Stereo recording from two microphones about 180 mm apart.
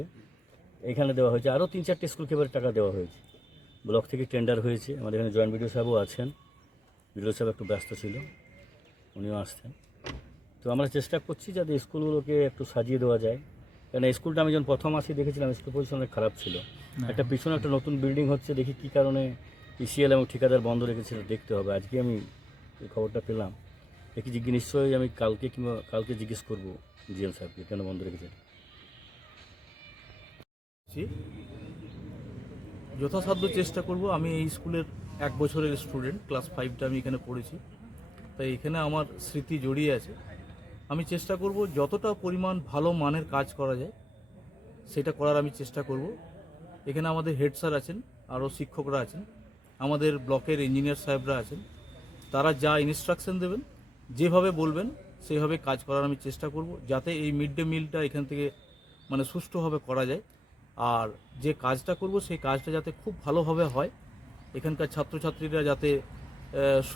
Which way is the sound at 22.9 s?
20° left (ahead or behind).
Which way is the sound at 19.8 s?
Centre (ahead or behind).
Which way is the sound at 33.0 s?
5° left (ahead or behind).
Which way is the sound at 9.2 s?
5° left (ahead or behind).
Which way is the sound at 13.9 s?
Centre (ahead or behind).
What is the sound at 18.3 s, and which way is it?
Speech, 10° left (ahead or behind).